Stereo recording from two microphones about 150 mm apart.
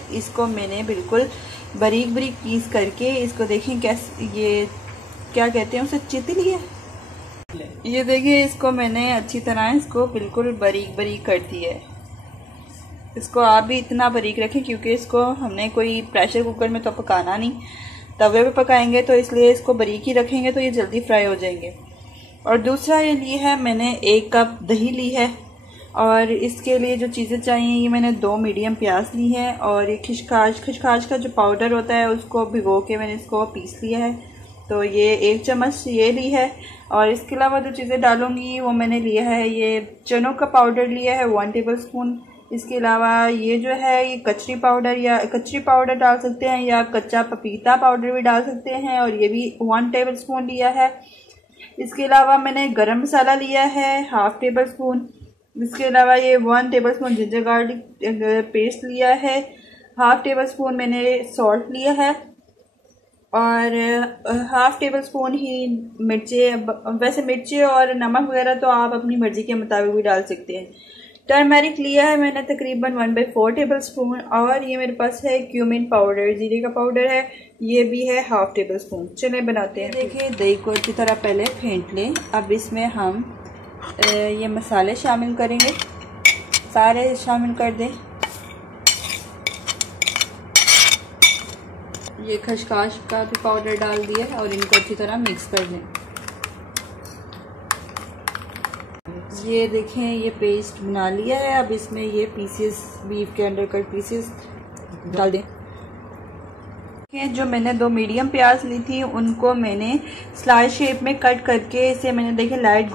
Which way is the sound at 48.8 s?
20° left (ahead or behind).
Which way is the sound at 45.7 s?
5° left (ahead or behind).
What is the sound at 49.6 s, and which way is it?
Speech, 10° left (ahead or behind).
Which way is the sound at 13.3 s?
5° left (ahead or behind).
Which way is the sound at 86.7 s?
15° right (ahead or behind).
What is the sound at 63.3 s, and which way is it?
Speech, centre (ahead or behind).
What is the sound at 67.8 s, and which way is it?
A woman's voice, centre (ahead or behind).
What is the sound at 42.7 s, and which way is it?
A woman's voice, centre (ahead or behind).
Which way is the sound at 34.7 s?
Centre (ahead or behind).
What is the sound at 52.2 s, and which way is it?
Speech, 10° left (ahead or behind).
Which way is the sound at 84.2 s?
10° right (ahead or behind).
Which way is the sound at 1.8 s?
5° left (ahead or behind).